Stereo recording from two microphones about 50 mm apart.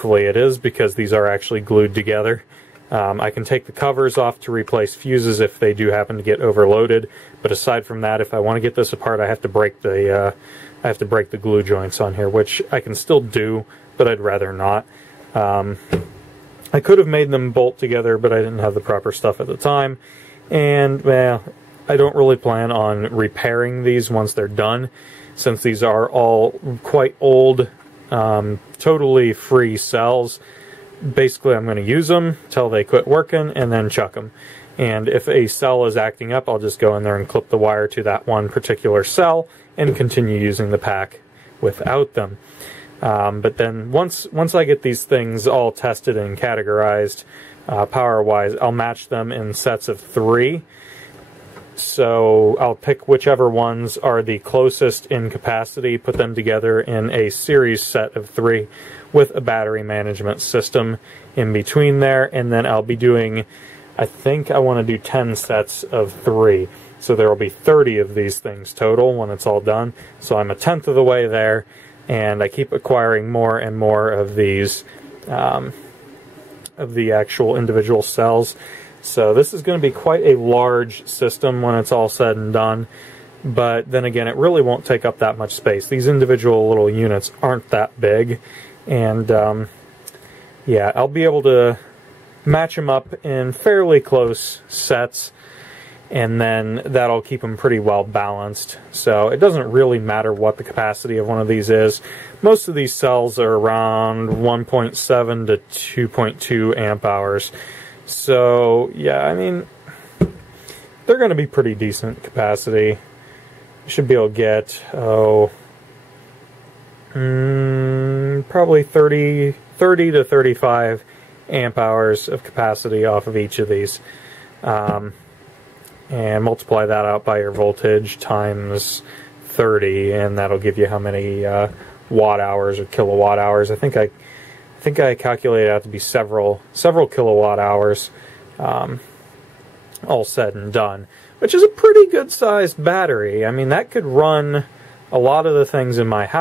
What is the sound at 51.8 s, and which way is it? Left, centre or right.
Speech, right.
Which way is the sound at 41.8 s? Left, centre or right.
Right.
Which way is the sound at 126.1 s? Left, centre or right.
Right.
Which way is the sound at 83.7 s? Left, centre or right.
Right.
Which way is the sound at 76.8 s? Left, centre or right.
Right.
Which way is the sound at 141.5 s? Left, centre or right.
Right.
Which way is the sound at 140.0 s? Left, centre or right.
Right.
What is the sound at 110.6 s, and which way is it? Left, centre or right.
Speech, right.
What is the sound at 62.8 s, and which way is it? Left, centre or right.
Speech, right.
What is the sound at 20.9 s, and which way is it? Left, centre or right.
A man's voice, right.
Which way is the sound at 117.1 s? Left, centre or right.
Right.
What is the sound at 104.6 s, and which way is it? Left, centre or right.
Speech, right.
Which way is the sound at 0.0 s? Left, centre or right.
Right.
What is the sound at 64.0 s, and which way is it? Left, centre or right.
Speech, right.